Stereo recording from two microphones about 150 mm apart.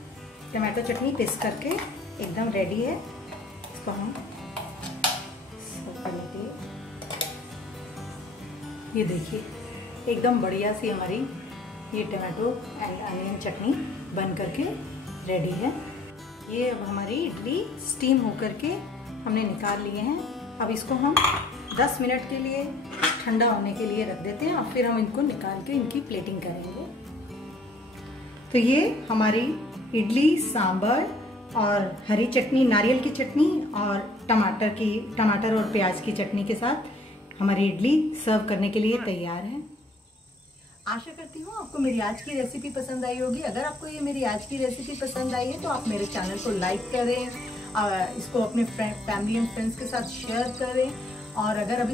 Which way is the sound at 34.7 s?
45° left (ahead or behind).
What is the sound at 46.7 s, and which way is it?
Speech, centre (ahead or behind).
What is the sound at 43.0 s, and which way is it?
Speech, 5° left (ahead or behind).